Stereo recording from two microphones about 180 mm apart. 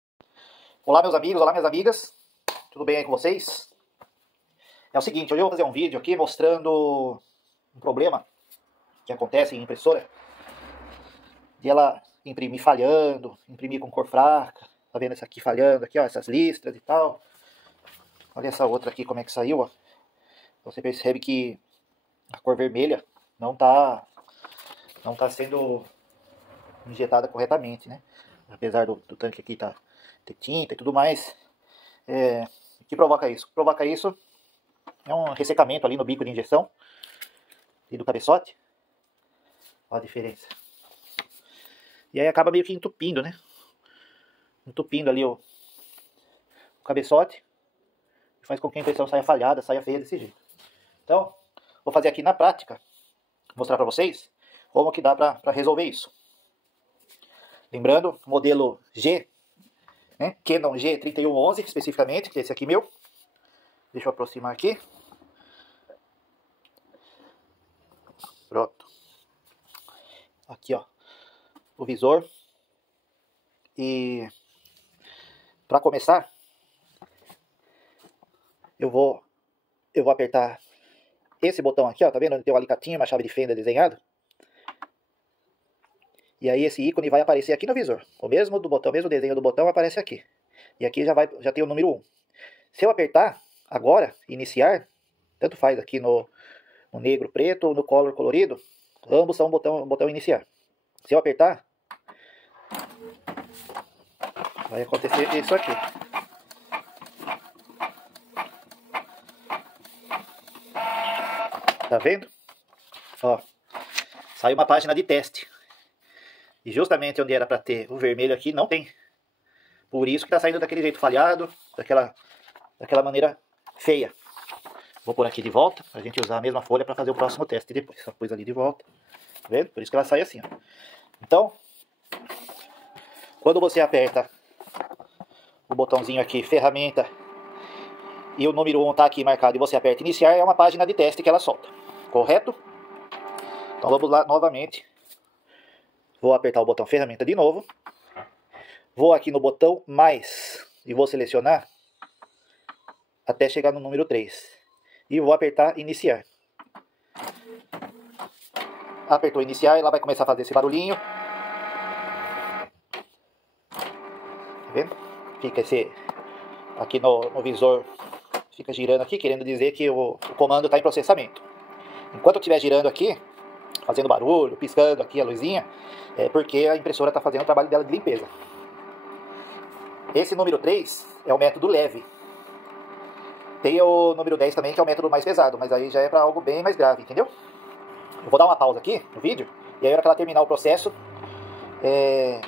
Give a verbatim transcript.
Olá meus amigos, olá minhas amigas, tudo bem aí com vocês? É o seguinte, hoje eu vou fazer um vídeo aqui mostrando um problema que acontece em impressora, de ela imprimir falhando, imprimir com cor fraca, tá vendo essa aqui falhando, aqui ó, essas listras e tal. Olha essa outra aqui como é que saiu, ó. Você percebe que a cor vermelha não tá, não tá sendo injetada corretamente, né? Apesar do, do tanque aqui tá ter tinta e tudo mais. É, o que provoca isso? O que provoca isso é um ressecamento ali no bico de injeção e do cabeçote. Olha a diferença. E aí acaba meio que entupindo, né? Entupindo ali o, o cabeçote. E faz com que a impressão saia falhada, saia feia desse jeito. Então, vou fazer aqui na prática, mostrar para vocês como que dá para resolver isso. Lembrando, modelo G, né? Canon G trinta e um onze especificamente, que é esse aqui meu. Deixa eu aproximar aqui. Pronto. Aqui ó, o visor. E para começar, eu vou, eu vou apertar esse botão aqui, ó, tá vendo? Onde tem um alicatinho, uma chave de fenda desenhado. E aí esse ícone vai aparecer aqui no visor. O mesmo do botão, o mesmo desenho do botão aparece aqui. E aqui já, vai, já tem o número um. Se eu apertar agora, iniciar, tanto faz aqui no, no negro preto ou no color colorido, ambos são o botão, botão iniciar. Se eu apertar, vai acontecer isso aqui. Tá vendo? Ó, sai uma página de teste. E justamente onde era para ter o vermelho aqui, não tem. Por isso que tá saindo daquele jeito falhado, daquela, daquela maneira feia. Vou pôr aqui de volta, pra gente usar a mesma folha para fazer o próximo teste depois. Só pus ali de volta. Tá vendo? Por isso que ela sai assim, ó. Então, quando você aperta o botãozinho aqui, ferramenta, e o número um tá aqui marcado, e você aperta iniciar, é uma página de teste que ela solta. Correto? Então vamos lá novamente. Vou apertar o botão ferramenta de novo. Vou aqui no botão mais e vou selecionar até chegar no número três. E vou apertar iniciar. Apertou iniciar, ela vai começar a fazer esse barulhinho. Tá vendo? Fica esse aqui no, no visor, fica girando aqui, querendo dizer que o, o comando está em processamento. Enquanto eu estiver girando aqui, fazendo barulho, piscando aqui a luzinha, é porque a impressora está fazendo o trabalho dela de limpeza. Esse número três é o método leve. Tem o número dez também, que é o método mais pesado, mas aí já é para algo bem mais grave, entendeu? Eu vou dar uma pausa aqui no vídeo, e aí na hora que ela terminar o processo, é,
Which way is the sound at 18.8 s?
Centre (ahead or behind).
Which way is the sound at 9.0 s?
Centre (ahead or behind).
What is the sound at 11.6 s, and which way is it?
Speech, 5° right (ahead or behind).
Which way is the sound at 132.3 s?
Centre (ahead or behind).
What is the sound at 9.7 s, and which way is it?
Speech, 15° left (ahead or behind).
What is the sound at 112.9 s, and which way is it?
Shuffling cards, centre (ahead or behind).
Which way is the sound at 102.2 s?
5° left (ahead or behind).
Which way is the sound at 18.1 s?
15° left (ahead or behind).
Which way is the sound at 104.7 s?
10° right (ahead or behind).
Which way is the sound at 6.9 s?
25° left (ahead or behind).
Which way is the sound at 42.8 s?
Centre (ahead or behind).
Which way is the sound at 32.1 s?
5° left (ahead or behind).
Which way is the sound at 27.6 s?
15° right (ahead or behind).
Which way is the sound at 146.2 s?
Centre (ahead or behind).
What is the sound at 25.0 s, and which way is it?
Speech, 35° left (ahead or behind).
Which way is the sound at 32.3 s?
15° right (ahead or behind).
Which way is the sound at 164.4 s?
10° left (ahead or behind).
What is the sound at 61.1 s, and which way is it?
Speech, 25° left (ahead or behind).